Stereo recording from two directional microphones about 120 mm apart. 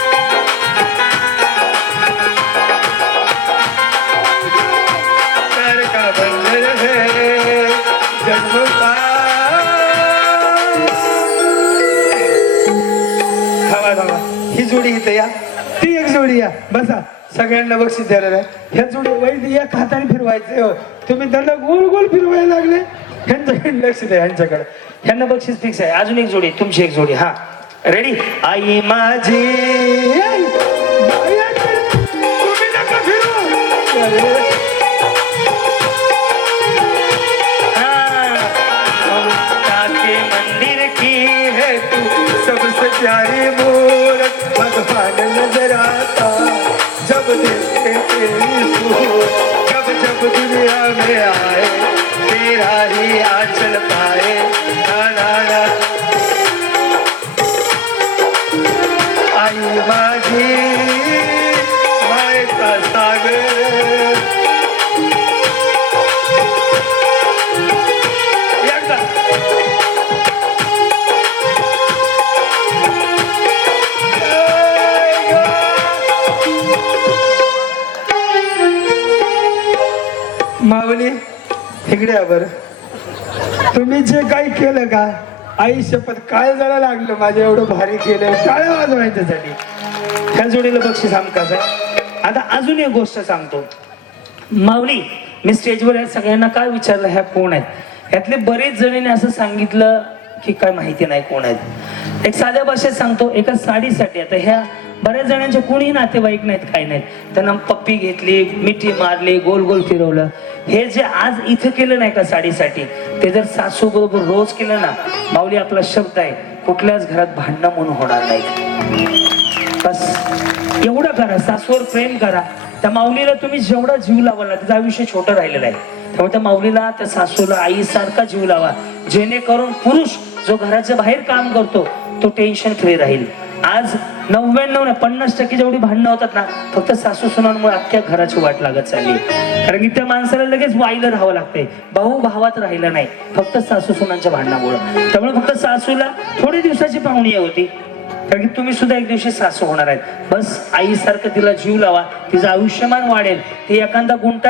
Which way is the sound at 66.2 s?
20° left (ahead or behind).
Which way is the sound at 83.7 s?
30° left (ahead or behind).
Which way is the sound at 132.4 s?
20° left (ahead or behind).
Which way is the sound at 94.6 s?
25° left (ahead or behind).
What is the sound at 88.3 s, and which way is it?
A man's voice, 30° left (ahead or behind).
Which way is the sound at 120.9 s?
30° left (ahead or behind).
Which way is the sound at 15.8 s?
30° left (ahead or behind).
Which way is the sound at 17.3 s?
25° left (ahead or behind).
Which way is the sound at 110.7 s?
25° left (ahead or behind).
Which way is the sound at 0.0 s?
25° left (ahead or behind).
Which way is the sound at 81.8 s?
25° left (ahead or behind).